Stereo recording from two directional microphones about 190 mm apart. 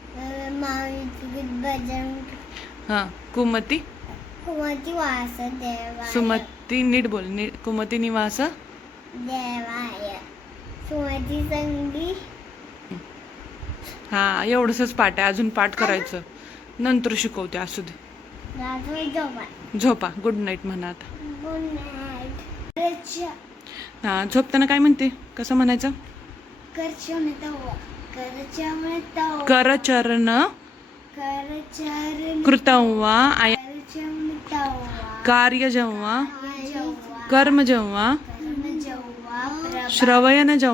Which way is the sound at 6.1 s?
Centre (ahead or behind).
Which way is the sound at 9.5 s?
20° right (ahead or behind).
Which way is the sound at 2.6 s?
Centre (ahead or behind).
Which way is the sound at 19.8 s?
5° right (ahead or behind).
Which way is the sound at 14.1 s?
5° right (ahead or behind).